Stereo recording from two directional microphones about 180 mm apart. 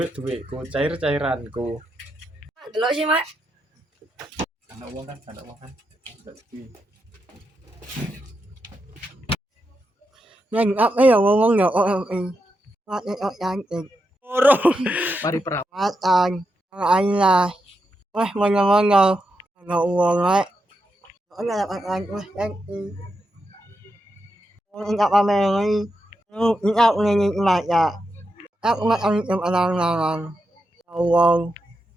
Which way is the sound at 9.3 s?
30° left (ahead or behind).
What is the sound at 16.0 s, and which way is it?
Speech, centre (ahead or behind).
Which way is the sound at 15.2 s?
15° left (ahead or behind).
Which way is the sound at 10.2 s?
10° right (ahead or behind).